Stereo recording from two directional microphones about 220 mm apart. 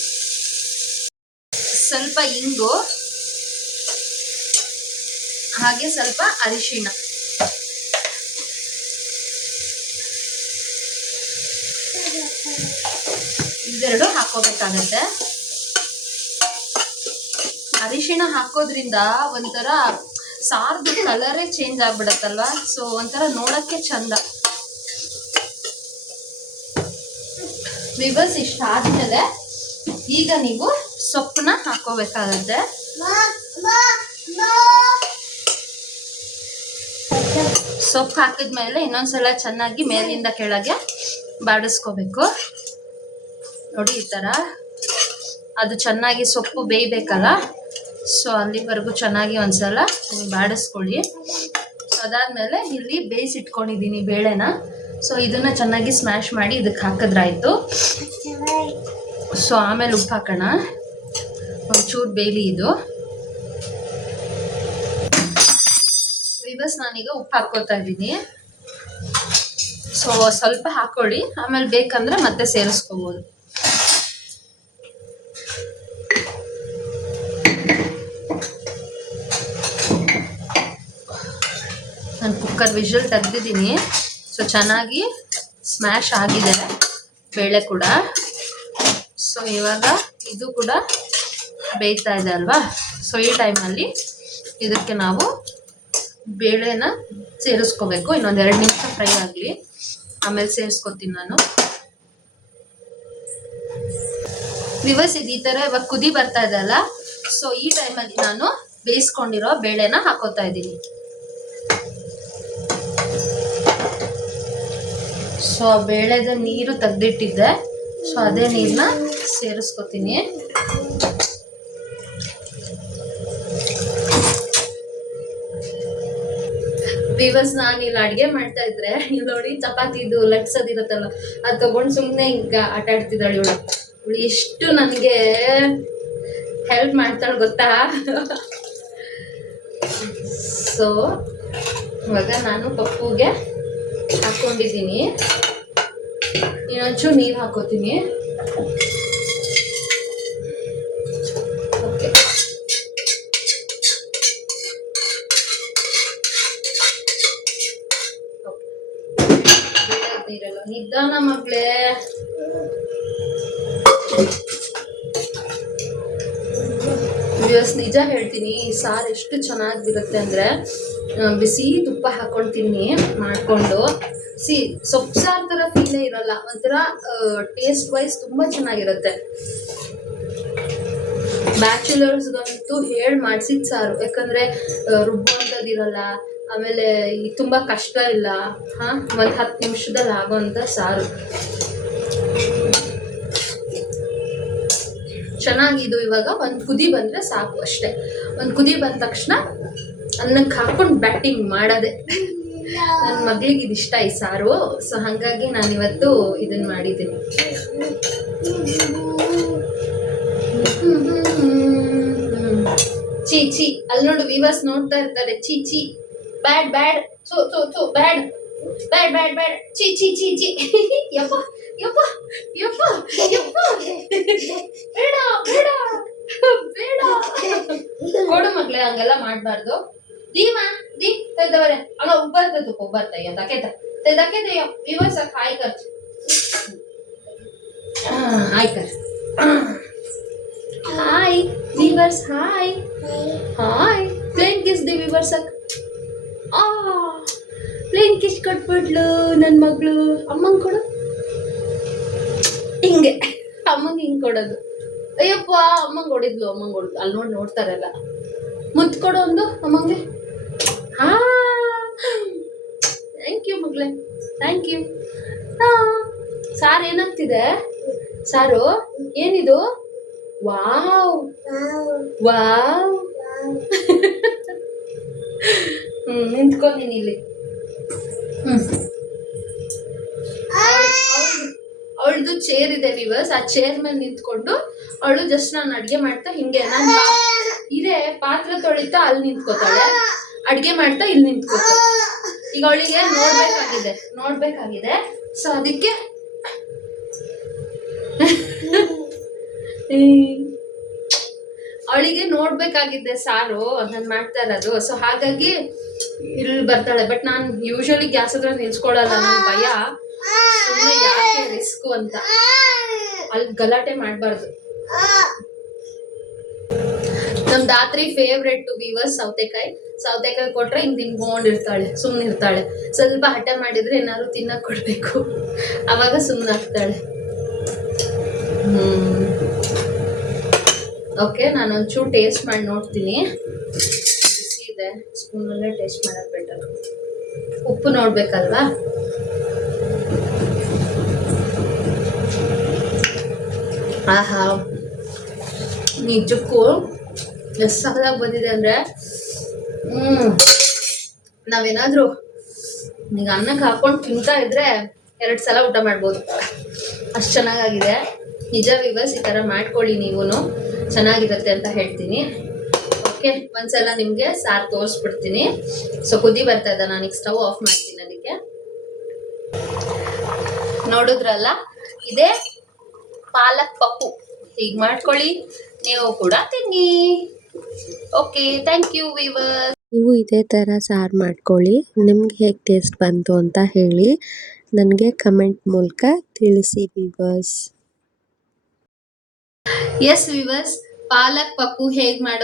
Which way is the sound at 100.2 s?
10° right (ahead or behind).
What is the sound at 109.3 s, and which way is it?
Speech, 10° right (ahead or behind).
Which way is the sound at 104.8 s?
10° right (ahead or behind).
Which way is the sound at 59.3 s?
5° right (ahead or behind).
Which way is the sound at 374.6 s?
35° right (ahead or behind).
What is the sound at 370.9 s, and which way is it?
Speech, 35° right (ahead or behind).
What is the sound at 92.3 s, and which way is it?
A woman's voice, 5° right (ahead or behind).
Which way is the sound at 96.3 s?
5° right (ahead or behind).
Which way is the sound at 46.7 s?
Centre (ahead or behind).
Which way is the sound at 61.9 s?
5° right (ahead or behind).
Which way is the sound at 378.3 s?
35° right (ahead or behind).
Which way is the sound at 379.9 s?
15° right (ahead or behind).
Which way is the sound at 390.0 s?
5° right (ahead or behind).